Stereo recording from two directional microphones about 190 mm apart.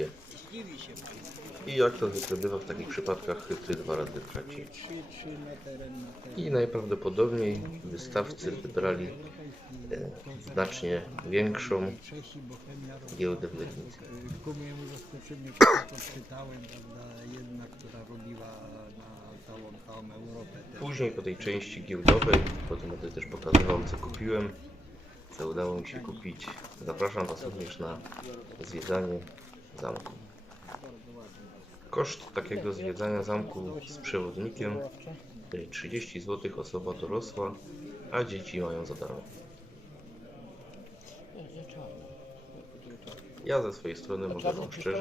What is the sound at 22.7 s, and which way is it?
Speech, centre (ahead or behind).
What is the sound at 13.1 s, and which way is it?
Speech, centre (ahead or behind).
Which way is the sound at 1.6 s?
Centre (ahead or behind).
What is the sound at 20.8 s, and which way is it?
Speech, centre (ahead or behind).